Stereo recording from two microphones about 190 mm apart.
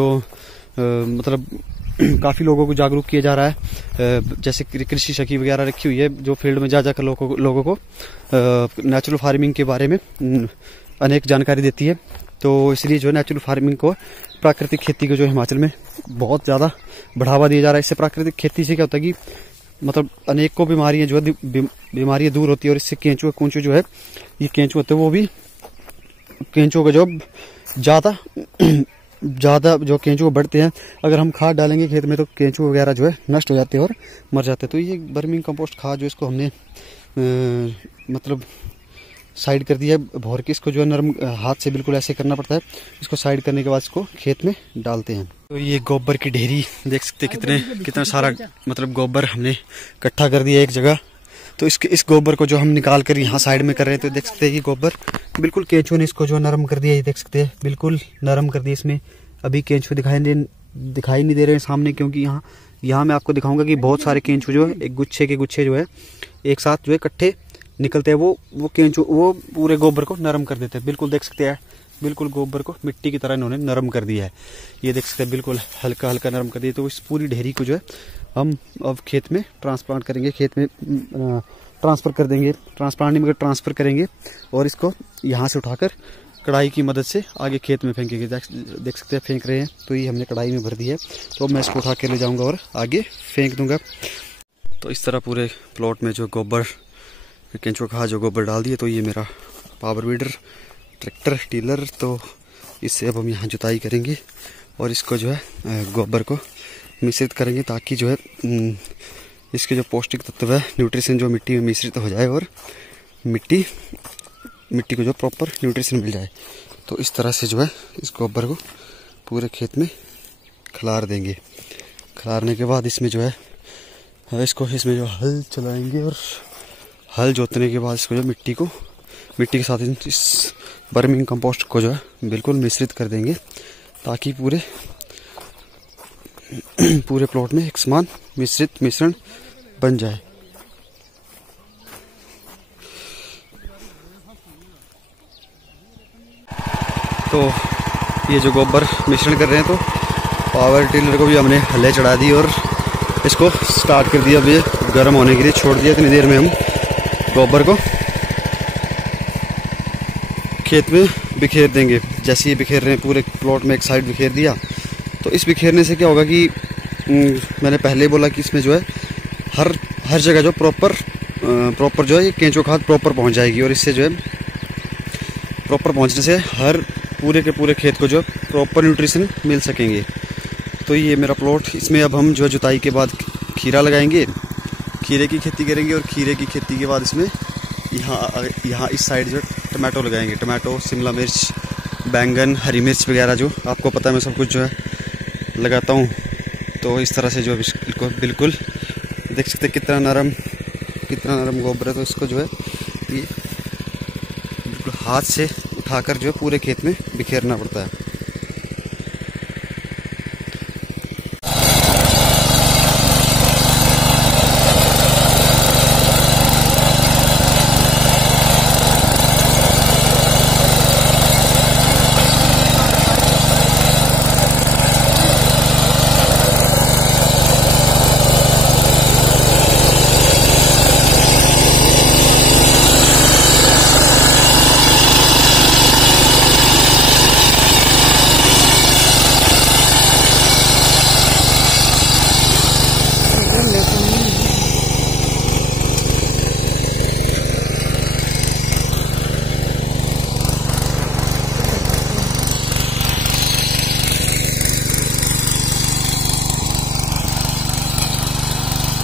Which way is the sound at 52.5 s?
20° right (ahead or behind).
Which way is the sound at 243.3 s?
10° left (ahead or behind).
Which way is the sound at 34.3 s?
5° right (ahead or behind).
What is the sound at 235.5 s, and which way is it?
Engine, centre (ahead or behind).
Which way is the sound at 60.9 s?
25° left (ahead or behind).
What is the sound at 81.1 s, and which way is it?
Speech, 20° right (ahead or behind).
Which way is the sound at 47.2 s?
Centre (ahead or behind).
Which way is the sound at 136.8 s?
10° right (ahead or behind).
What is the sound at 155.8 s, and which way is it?
Speech, 35° left (ahead or behind).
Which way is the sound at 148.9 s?
20° left (ahead or behind).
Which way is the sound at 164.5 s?
40° left (ahead or behind).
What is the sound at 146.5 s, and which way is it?
Vehicle, 5° left (ahead or behind).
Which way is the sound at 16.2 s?
25° right (ahead or behind).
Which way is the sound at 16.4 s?
10° right (ahead or behind).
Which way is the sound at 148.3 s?
5° right (ahead or behind).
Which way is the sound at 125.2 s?
15° left (ahead or behind).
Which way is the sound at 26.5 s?
Centre (ahead or behind).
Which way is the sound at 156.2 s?
40° left (ahead or behind).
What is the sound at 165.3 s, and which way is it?
Speech, centre (ahead or behind).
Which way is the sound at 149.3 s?
Centre (ahead or behind).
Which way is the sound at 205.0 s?
Centre (ahead or behind).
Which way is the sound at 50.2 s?
10° left (ahead or behind).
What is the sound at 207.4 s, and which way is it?
A man's voice, 20° left (ahead or behind).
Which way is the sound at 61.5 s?
Centre (ahead or behind).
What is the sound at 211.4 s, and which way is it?
Lawn mower, centre (ahead or behind).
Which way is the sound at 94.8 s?
5° right (ahead or behind).